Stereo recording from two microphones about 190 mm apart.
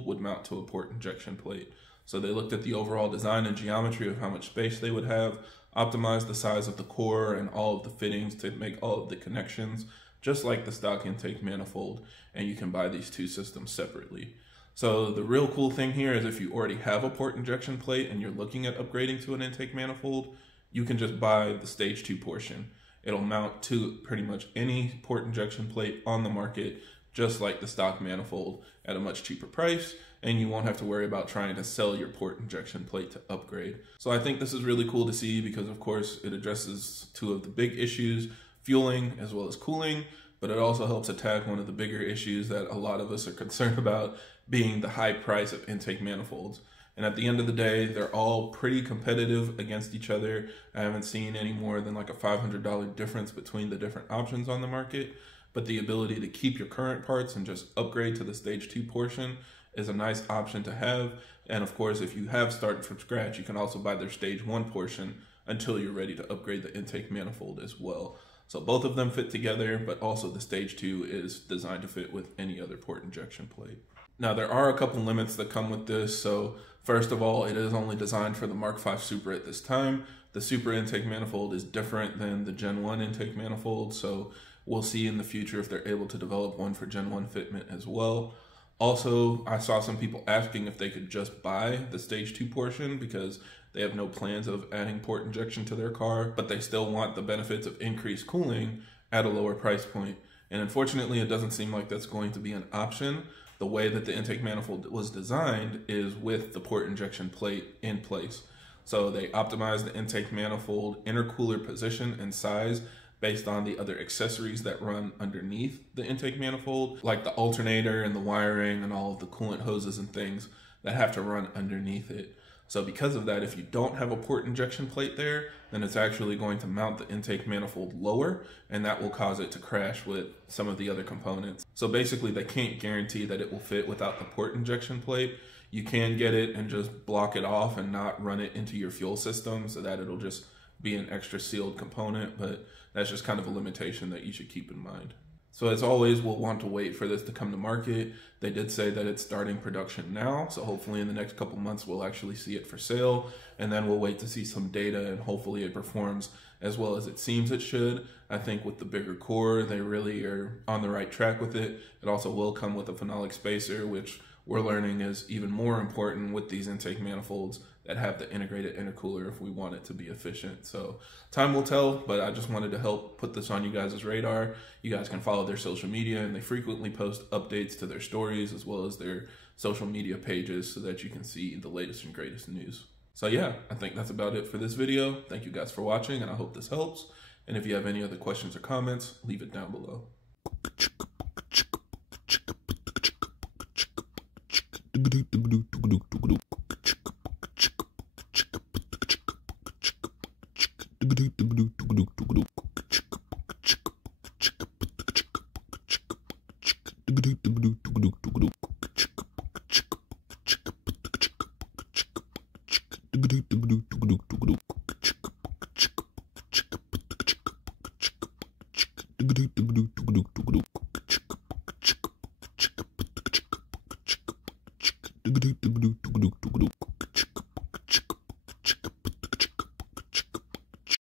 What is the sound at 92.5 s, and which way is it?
Speech, 5° left (ahead or behind).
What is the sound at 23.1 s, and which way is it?
Speech, 5° left (ahead or behind).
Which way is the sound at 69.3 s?
5° left (ahead or behind).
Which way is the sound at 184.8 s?
5° left (ahead or behind).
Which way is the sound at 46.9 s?
5° left (ahead or behind).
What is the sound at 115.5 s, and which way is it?
Speech, 5° left (ahead or behind).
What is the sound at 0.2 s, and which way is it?
Speech, 5° left (ahead or behind).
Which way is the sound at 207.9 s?
30° left (ahead or behind).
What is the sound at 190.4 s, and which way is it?
Beatboxing, 30° left (ahead or behind).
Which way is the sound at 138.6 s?
5° left (ahead or behind).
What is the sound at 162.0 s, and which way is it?
Speech, 5° left (ahead or behind).